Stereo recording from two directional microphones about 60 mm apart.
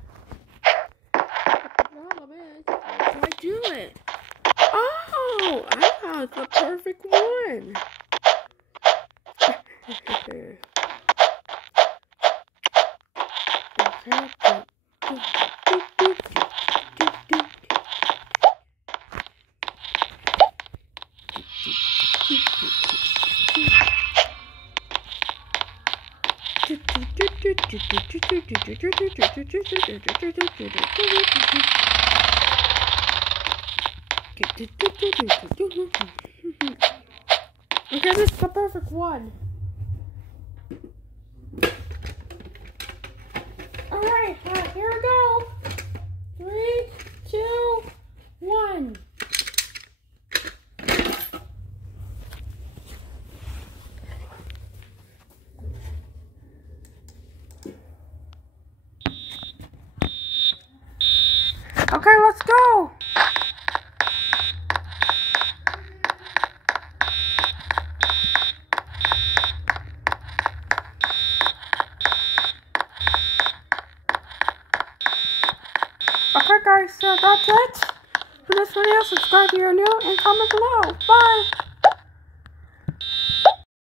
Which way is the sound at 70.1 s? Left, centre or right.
Centre.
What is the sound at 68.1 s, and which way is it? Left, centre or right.
Fire alarm, right.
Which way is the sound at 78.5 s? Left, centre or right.
Right.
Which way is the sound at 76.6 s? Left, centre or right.
Right.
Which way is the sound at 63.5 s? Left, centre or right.
Centre.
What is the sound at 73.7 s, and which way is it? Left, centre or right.
Ping, right.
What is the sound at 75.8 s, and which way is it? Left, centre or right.
Fire alarm, right.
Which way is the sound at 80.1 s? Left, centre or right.
Right.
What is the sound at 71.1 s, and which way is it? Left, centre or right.
Fire alarm, right.